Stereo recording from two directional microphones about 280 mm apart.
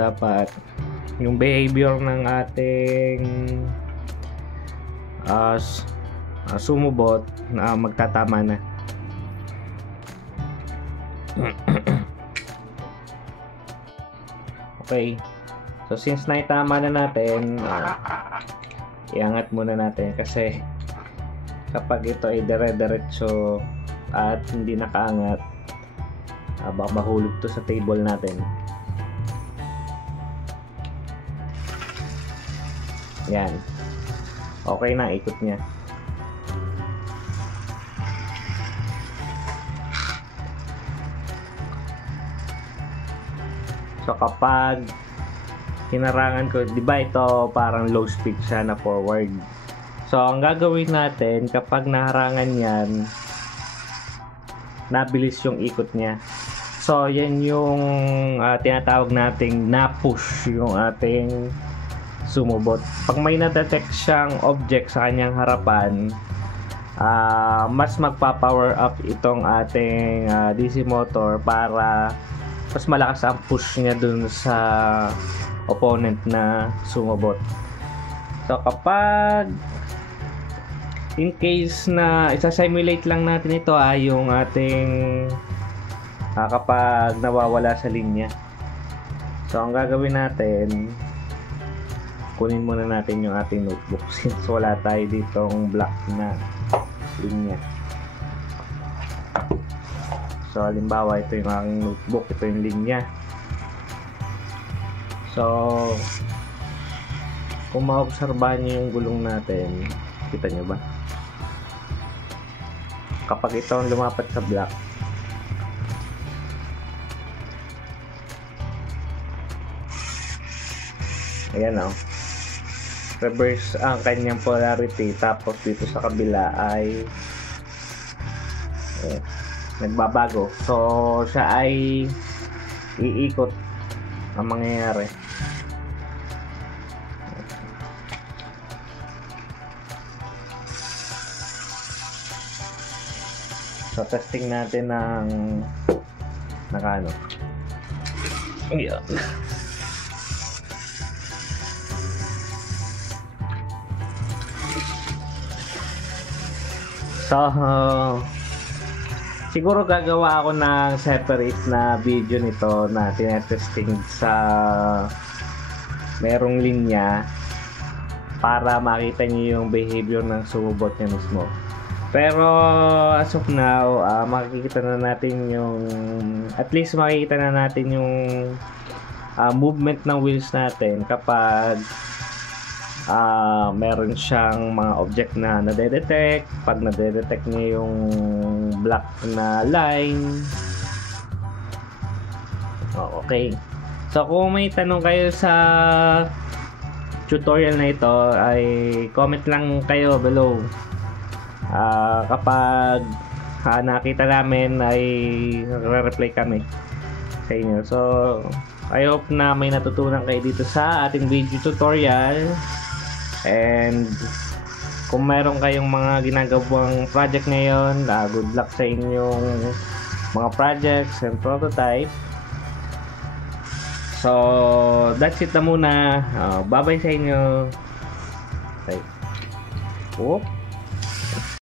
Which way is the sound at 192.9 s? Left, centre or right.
Centre.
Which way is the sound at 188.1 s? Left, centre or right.
Centre.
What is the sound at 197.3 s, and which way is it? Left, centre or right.
Speech, left.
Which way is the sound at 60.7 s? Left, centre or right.
Centre.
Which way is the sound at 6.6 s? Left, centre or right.
Left.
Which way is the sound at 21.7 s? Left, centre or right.
Centre.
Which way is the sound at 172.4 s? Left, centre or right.
Left.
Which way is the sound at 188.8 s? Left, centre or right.
Centre.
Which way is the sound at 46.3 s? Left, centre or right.
Centre.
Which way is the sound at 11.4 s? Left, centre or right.
Left.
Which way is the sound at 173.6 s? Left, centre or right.
Left.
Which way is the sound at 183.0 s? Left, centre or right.
Centre.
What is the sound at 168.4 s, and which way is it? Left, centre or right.
Speech, centre.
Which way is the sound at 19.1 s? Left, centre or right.
Centre.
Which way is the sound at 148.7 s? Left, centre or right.
Centre.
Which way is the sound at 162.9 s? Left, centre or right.
Centre.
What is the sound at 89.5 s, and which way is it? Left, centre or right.
Speech, centre.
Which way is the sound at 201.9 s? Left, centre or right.
Centre.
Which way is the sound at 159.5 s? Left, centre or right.
Centre.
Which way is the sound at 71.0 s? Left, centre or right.
Centre.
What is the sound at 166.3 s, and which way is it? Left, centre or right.
Speech, left.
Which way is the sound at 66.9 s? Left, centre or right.
Centre.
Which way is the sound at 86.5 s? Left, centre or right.
Centre.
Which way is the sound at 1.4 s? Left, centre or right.
Left.